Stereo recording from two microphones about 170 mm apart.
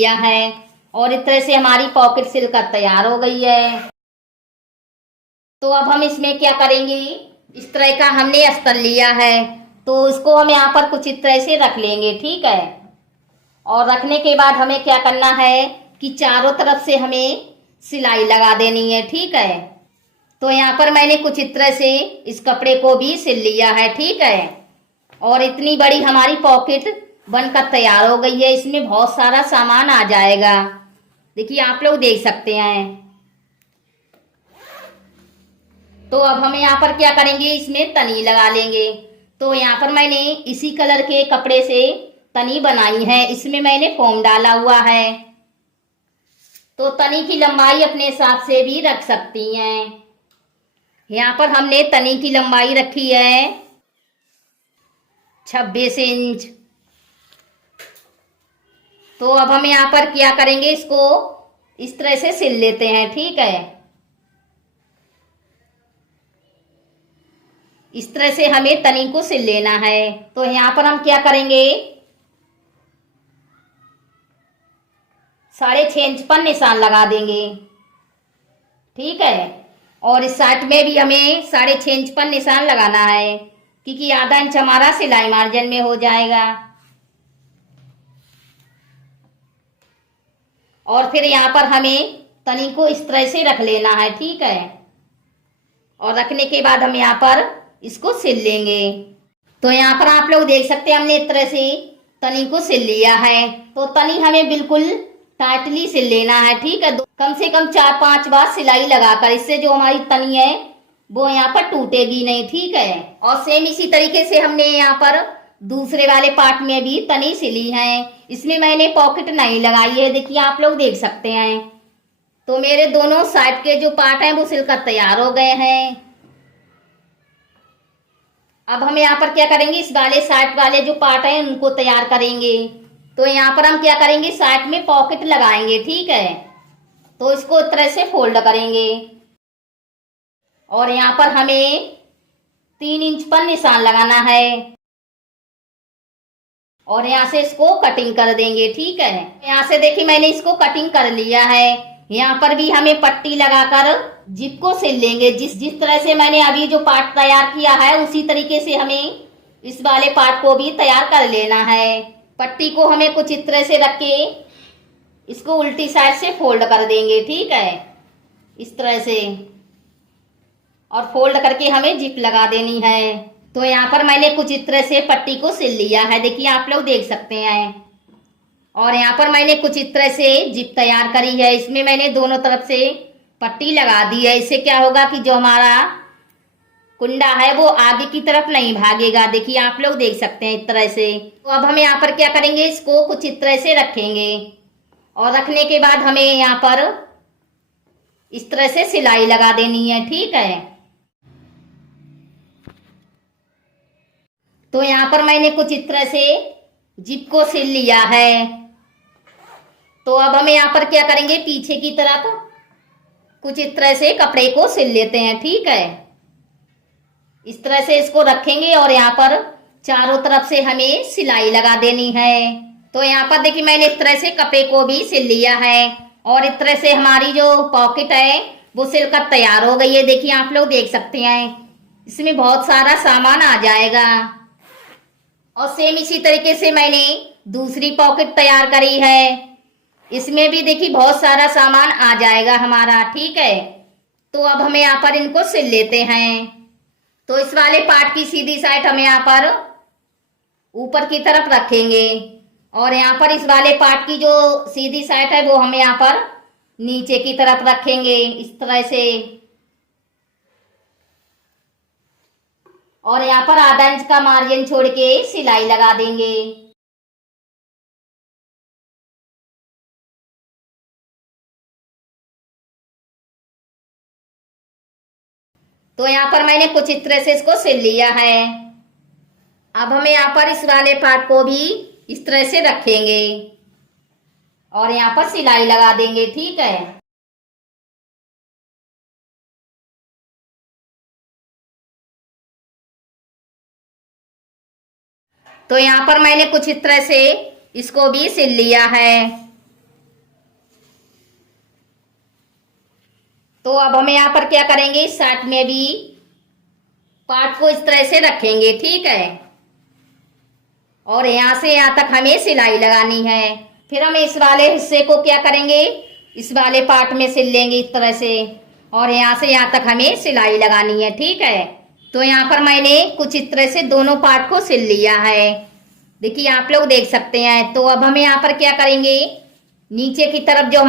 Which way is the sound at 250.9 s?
55° right (ahead or behind).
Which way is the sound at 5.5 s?
45° right (ahead or behind).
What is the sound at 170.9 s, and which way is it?
A woman's voice, 40° right (ahead or behind).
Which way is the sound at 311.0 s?
65° right (ahead or behind).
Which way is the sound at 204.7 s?
55° right (ahead or behind).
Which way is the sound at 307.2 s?
60° right (ahead or behind).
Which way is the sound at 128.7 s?
55° right (ahead or behind).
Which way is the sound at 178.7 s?
55° right (ahead or behind).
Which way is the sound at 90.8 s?
50° right (ahead or behind).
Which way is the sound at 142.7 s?
50° right (ahead or behind).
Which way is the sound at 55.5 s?
55° right (ahead or behind).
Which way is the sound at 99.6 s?
70° right (ahead or behind).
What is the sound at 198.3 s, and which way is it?
A woman's voice, 55° right (ahead or behind).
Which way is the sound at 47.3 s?
55° right (ahead or behind).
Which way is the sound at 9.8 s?
35° right (ahead or behind).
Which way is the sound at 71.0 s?
45° right (ahead or behind).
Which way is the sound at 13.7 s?
30° right (ahead or behind).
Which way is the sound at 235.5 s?
65° right (ahead or behind).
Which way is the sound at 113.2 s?
70° right (ahead or behind).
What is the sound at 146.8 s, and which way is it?
A woman's voice, 50° right (ahead or behind).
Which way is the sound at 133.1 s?
65° right (ahead or behind).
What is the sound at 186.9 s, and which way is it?
A woman's voice, 50° right (ahead or behind).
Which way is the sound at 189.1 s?
50° right (ahead or behind).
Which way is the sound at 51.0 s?
55° right (ahead or behind).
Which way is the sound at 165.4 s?
35° right (ahead or behind).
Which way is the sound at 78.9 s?
40° right (ahead or behind).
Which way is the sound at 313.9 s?
45° right (ahead or behind).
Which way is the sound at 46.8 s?
55° right (ahead or behind).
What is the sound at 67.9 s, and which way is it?
A woman's voice, 50° right (ahead or behind).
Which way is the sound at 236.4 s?
60° right (ahead or behind).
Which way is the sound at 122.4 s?
55° right (ahead or behind).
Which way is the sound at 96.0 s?
55° right (ahead or behind).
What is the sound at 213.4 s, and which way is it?
A woman's voice, 70° right (ahead or behind).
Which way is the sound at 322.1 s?
60° right (ahead or behind).